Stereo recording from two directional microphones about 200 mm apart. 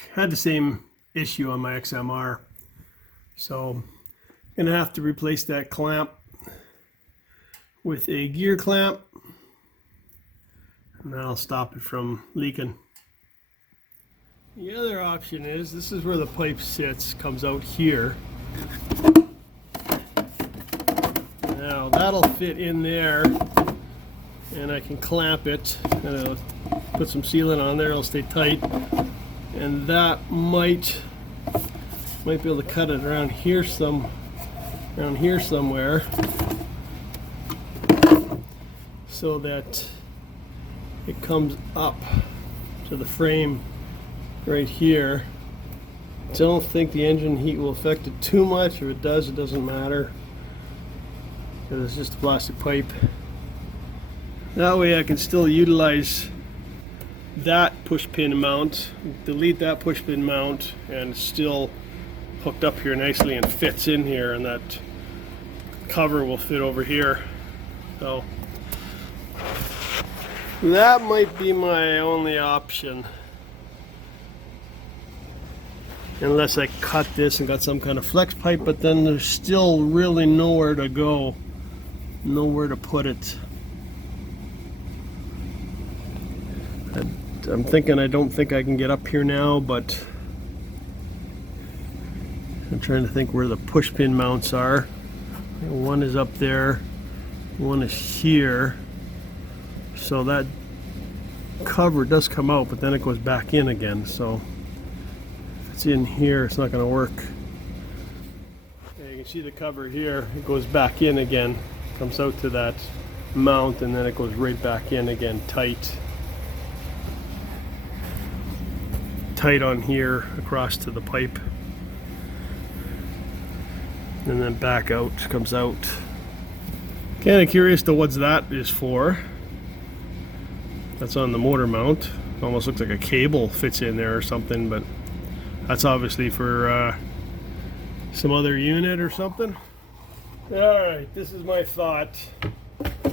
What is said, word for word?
had the same issue on my X M R. So I'm gonna have to replace that clamp with a gear clamp, and that'll stop it from leaking. The other option is, this is where the pipe sits, comes out here. Now that'll fit in there, and I can clamp it, and it'll put some sealant on there, it'll stay tight, and that might might be able to cut it around here some around here somewhere, so that it comes up to the frame right here. Don't think the engine heat will affect it too much. If it does, it doesn't matter, because it's just a plastic pipe. That way I can still utilize that push pin mount, delete that push pin mount, and it's still hooked up here nicely and fits in here, and that cover will fit over here. So that might be my only option, unless I cut this and got some kind of flex pipe, but then there's still really nowhere to go, nowhere to put it. I'm thinking I don't think I can get up here now, but I'm trying to think where the push pin mounts are. One is up there, one is here. So that cover does come out, but then it goes back in again. So if it's in here, it's not going to work. Yeah, you can see the cover here. It goes back in again, comes out to that mount, and then it goes right back in again, tight. Tight on here across to the pipe, and then back out, comes out. Kind of curious to what that is for. That's on the motor mount. Almost looks like a cable fits in there or something, but that's obviously for uh, some other unit or something. Alright, this is my thought.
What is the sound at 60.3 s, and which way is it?
Speech, 10° right (ahead or behind).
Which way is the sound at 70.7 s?
20° left (ahead or behind).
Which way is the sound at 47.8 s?
25° left (ahead or behind).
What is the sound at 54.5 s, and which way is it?
Speech, 10° right (ahead or behind).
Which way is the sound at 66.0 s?
5° right (ahead or behind).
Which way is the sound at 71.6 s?
25° left (ahead or behind).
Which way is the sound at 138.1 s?
25° left (ahead or behind).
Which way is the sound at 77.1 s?
25° left (ahead or behind).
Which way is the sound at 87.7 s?
5° left (ahead or behind).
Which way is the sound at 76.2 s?
10° left (ahead or behind).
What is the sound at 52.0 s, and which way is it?
Speech, 20° left (ahead or behind).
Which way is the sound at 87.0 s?
5° left (ahead or behind).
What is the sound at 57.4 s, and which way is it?
Speech, 5° right (ahead or behind).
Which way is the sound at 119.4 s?
5° left (ahead or behind).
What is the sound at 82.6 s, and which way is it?
Speech, 15° left (ahead or behind).